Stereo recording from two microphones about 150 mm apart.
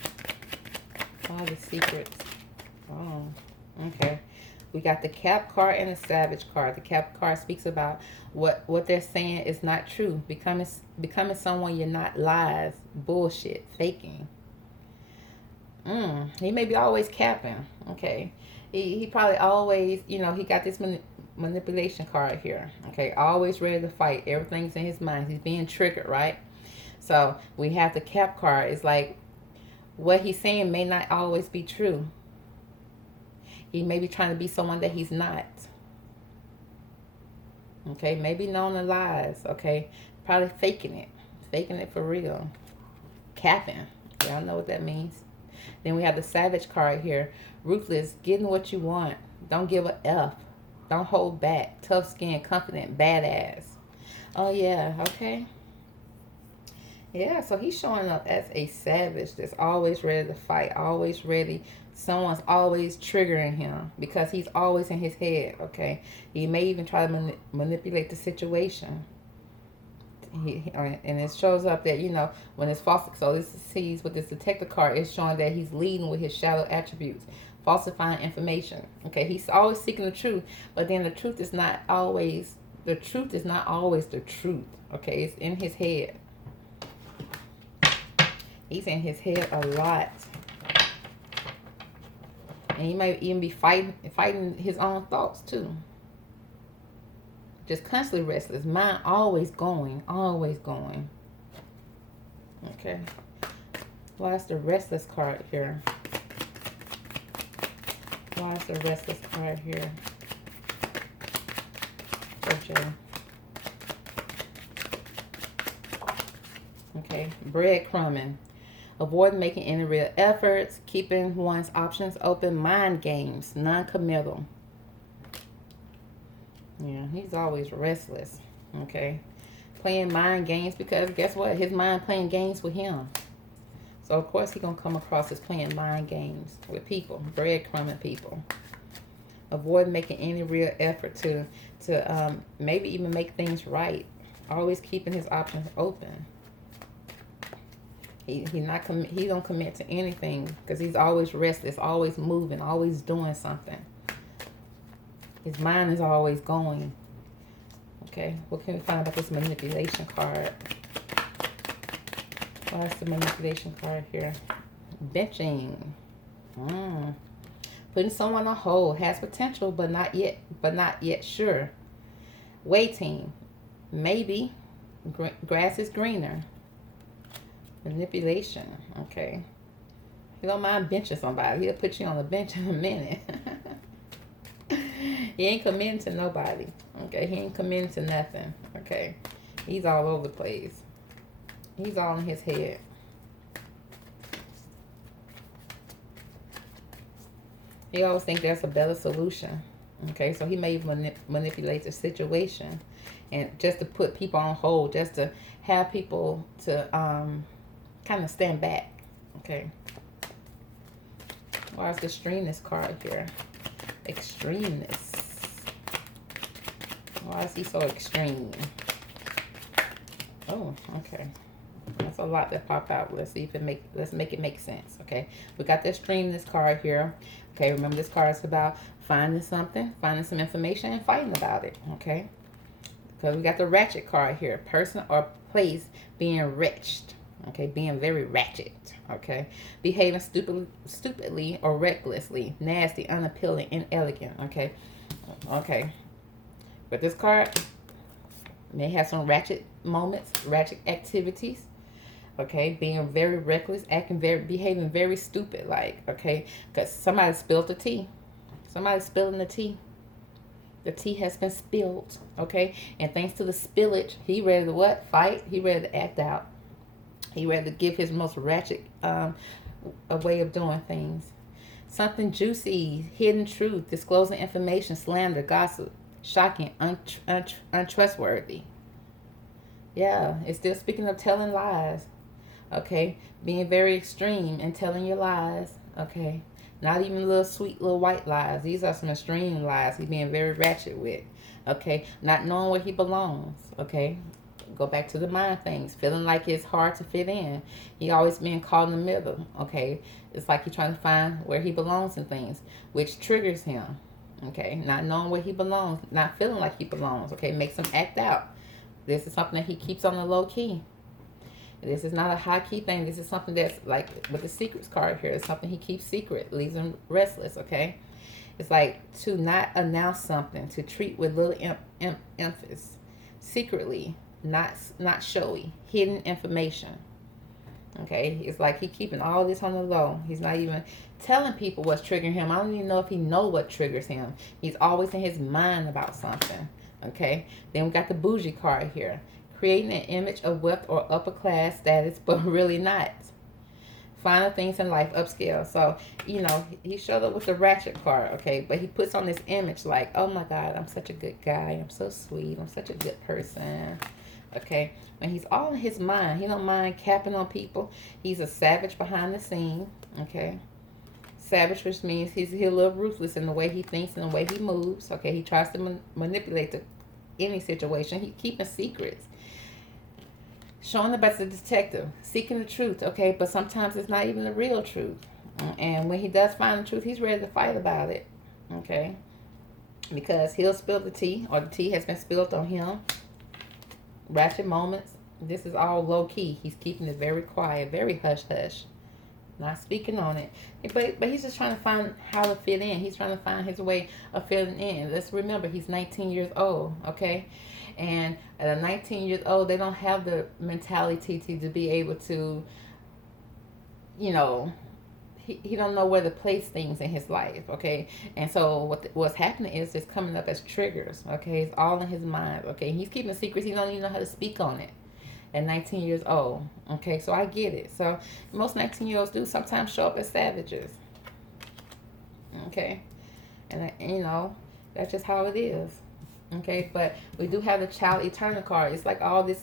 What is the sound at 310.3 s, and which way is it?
Speech, 40° left (ahead or behind).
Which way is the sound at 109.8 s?
20° left (ahead or behind).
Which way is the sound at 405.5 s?
40° left (ahead or behind).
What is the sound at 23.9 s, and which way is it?
Speech, 40° left (ahead or behind).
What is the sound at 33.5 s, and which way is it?
Speech, 40° left (ahead or behind).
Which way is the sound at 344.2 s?
45° left (ahead or behind).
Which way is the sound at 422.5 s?
45° left (ahead or behind).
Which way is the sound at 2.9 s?
35° left (ahead or behind).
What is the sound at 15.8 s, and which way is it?
Speech, 45° left (ahead or behind).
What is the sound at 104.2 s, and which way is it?
Speech, 45° left (ahead or behind).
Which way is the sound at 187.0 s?
45° left (ahead or behind).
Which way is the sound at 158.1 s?
45° left (ahead or behind).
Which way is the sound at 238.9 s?
45° left (ahead or behind).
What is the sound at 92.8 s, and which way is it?
A woman's voice, 45° left (ahead or behind).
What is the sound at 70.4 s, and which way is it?
A woman's voice, 45° left (ahead or behind).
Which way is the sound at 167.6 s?
40° left (ahead or behind).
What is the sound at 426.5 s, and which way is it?
A woman's voice, 40° left (ahead or behind).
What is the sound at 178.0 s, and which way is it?
Speech, 45° left (ahead or behind).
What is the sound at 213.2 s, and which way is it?
Shuffling cards, 20° left (ahead or behind).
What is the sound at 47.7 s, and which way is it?
A woman's voice, 40° left (ahead or behind).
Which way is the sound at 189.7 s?
45° left (ahead or behind).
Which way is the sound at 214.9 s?
15° left (ahead or behind).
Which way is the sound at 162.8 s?
15° left (ahead or behind).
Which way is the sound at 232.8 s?
45° left (ahead or behind).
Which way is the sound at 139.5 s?
50° left (ahead or behind).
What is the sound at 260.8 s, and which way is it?
A woman's voice, 40° left (ahead or behind).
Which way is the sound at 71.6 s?
45° left (ahead or behind).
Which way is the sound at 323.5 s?
45° left (ahead or behind).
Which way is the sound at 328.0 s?
45° left (ahead or behind).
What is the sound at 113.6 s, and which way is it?
Shuffling cards, 15° left (ahead or behind).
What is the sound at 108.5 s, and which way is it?
Speech, 15° left (ahead or behind).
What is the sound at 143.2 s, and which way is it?
Speech, 45° left (ahead or behind).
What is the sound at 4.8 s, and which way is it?
Speech, 45° left (ahead or behind).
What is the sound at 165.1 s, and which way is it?
Speech, 45° left (ahead or behind).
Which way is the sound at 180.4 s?
45° left (ahead or behind).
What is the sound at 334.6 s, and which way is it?
Speech, 45° left (ahead or behind).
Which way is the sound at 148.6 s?
45° left (ahead or behind).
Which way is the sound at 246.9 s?
40° left (ahead or behind).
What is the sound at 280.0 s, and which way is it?
A woman's voice, 45° left (ahead or behind).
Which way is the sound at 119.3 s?
45° left (ahead or behind).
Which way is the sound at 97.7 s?
45° left (ahead or behind).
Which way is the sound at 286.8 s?
45° left (ahead or behind).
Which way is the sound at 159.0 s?
15° left (ahead or behind).